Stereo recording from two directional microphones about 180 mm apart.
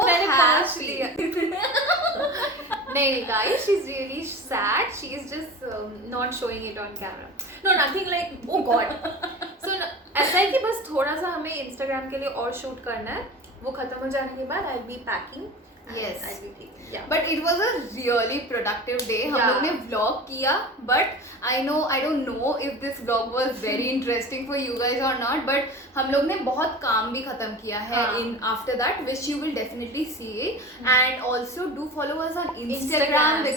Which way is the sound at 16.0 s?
15° left (ahead or behind).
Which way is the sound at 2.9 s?
15° right (ahead or behind).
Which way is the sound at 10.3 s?
10° right (ahead or behind).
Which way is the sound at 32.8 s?
15° left (ahead or behind).